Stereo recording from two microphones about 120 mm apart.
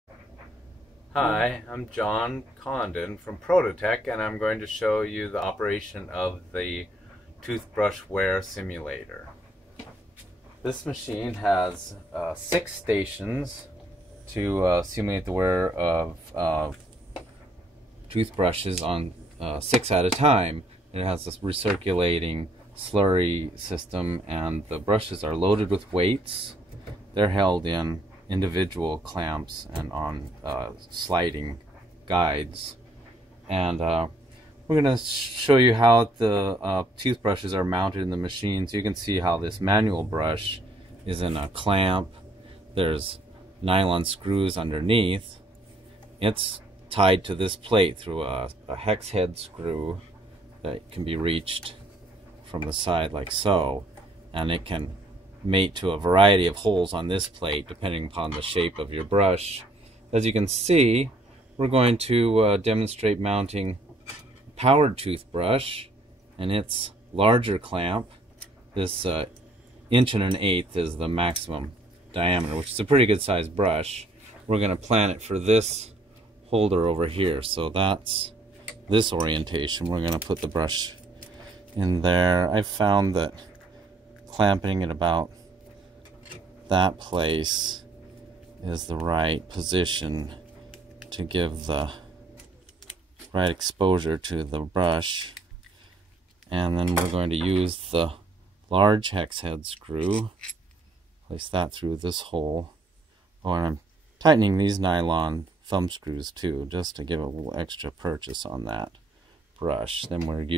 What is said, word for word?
Hi, I'm John Condon from Prototech, and I'm going to show you the operation of the toothbrush wear simulator. This machine has uh, six stations to uh, simulate the wear of uh, toothbrushes on uh, six at a time. It has this recirculating slurry system, and the brushes are loaded with weights. They're held in individual clamps and on uh, sliding guides, and uh, we're going to show you how the uh, toothbrushes are mounted in the machine, so you can see how this manual brush is in a clamp. There's nylon screws underneath. It's tied to this plate through a, a hex head screw that can be reached from the side like so, and it can mate to a variety of holes on this plate depending upon the shape of your brush. As you can see, we're going to uh, demonstrate mounting a powered toothbrush and its larger clamp. This uh, inch and an eighth is the maximum diameter, which is a pretty good sized brush. We're going to plan it for this holder over here, so that's this orientation. We're going to put the brush in there. I've found that clamping it about that place is the right position to give the right exposure to the brush. And then we're going to use the large hex head screw, place that through this hole. Oh, and I'm tightening these nylon thumb screws too, just to give a little extra purchase on that brush. Then we're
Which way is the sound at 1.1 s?
5° left (ahead or behind).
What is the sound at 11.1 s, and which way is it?
Speech, 10° left (ahead or behind).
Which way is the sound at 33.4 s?
60° right (ahead or behind).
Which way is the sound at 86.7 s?
40° right (ahead or behind).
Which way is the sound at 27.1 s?
40° right (ahead or behind).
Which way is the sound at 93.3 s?
40° right (ahead or behind).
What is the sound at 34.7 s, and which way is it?
Speech, 35° right (ahead or behind).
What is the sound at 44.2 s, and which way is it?
Speech, 45° right (ahead or behind).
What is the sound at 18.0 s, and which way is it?
Speech, 50° right (ahead or behind).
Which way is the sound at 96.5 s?
45° right (ahead or behind).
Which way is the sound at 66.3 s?
50° right (ahead or behind).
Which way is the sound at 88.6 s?
40° right (ahead or behind).